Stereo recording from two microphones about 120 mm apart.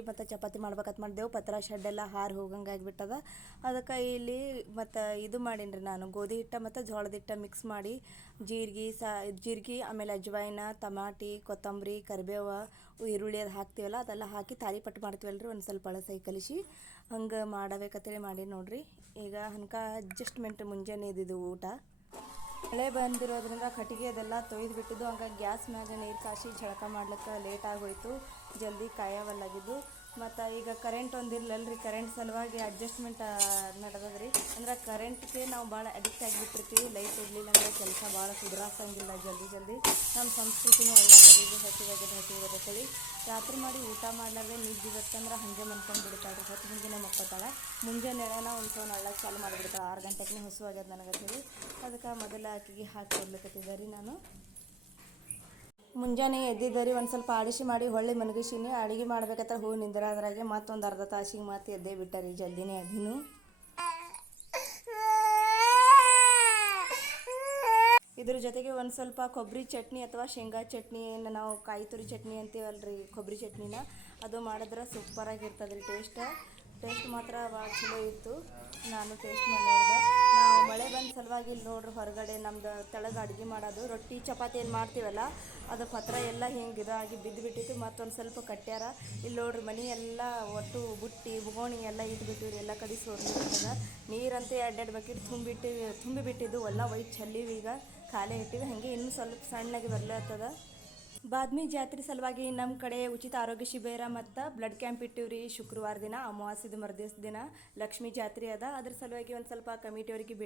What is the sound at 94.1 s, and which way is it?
A woman's voice, 10° right (ahead or behind).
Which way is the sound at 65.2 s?
25° left (ahead or behind).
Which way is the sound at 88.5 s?
20° right (ahead or behind).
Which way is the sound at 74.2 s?
5° right (ahead or behind).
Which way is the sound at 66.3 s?
20° left (ahead or behind).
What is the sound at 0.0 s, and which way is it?
A woman's voice, 25° right (ahead or behind).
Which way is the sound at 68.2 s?
20° right (ahead or behind).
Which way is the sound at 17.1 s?
15° right (ahead or behind).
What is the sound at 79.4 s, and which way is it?
Speech, 45° left (ahead or behind).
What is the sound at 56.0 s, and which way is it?
A woman's voice, 35° right (ahead or behind).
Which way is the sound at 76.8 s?
20° right (ahead or behind).